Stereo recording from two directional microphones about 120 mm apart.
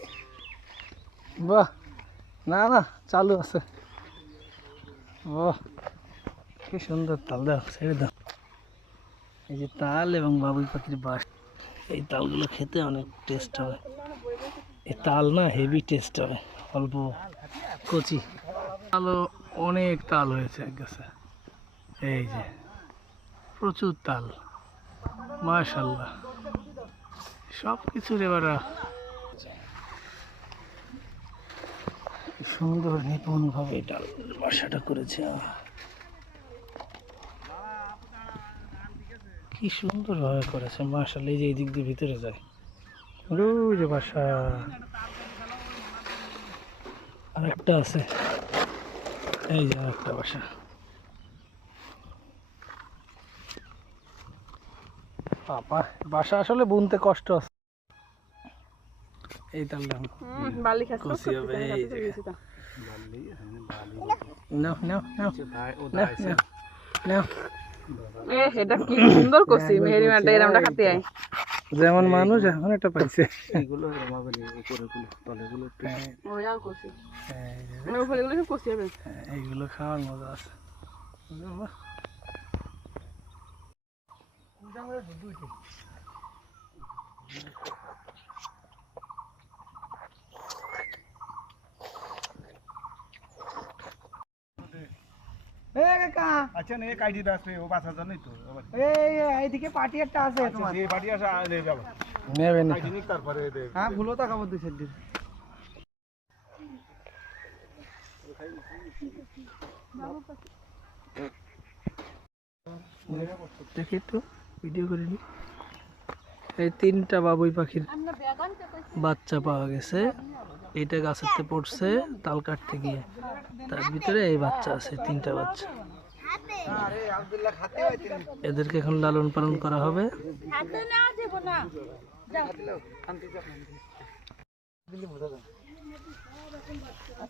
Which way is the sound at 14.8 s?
70° left (ahead or behind).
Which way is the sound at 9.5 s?
35° left (ahead or behind).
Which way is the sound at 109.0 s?
70° right (ahead or behind).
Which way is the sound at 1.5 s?
35° left (ahead or behind).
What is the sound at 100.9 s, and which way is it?
A man's voice, 90° left.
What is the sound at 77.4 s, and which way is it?
Speech, 5° right (ahead or behind).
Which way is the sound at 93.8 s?
35° left (ahead or behind).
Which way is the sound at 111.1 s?
Centre (ahead or behind).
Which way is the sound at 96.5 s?
90° left.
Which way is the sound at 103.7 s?
10° right (ahead or behind).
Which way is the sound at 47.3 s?
90° left.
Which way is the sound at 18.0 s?
35° left (ahead or behind).